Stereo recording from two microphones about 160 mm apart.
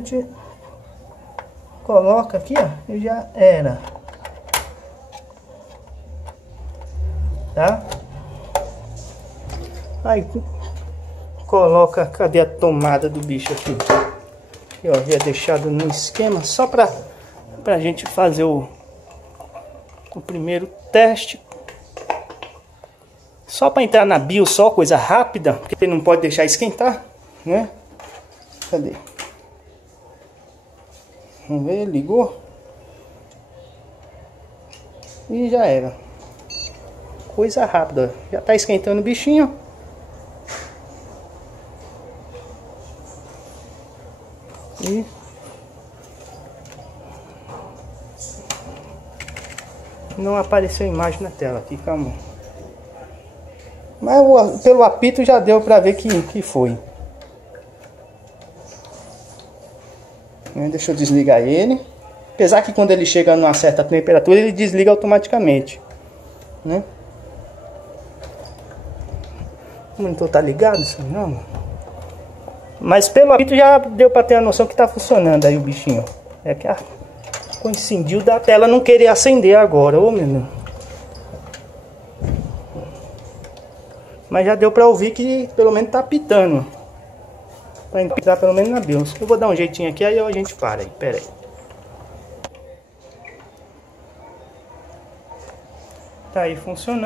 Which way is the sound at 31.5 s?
Centre (ahead or behind).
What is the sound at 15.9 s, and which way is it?
Speech, 25° right (ahead or behind).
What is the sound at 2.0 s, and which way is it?
Speech, centre (ahead or behind).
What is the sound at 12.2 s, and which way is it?
A woman's voice, 20° left (ahead or behind).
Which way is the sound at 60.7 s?
30° right (ahead or behind).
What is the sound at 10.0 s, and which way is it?
Speech, 15° right (ahead or behind).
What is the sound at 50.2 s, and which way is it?
Speech, 15° left (ahead or behind).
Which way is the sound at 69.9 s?
15° right (ahead or behind).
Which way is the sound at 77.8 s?
15° left (ahead or behind).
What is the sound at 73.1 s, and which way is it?
Speech, 10° left (ahead or behind).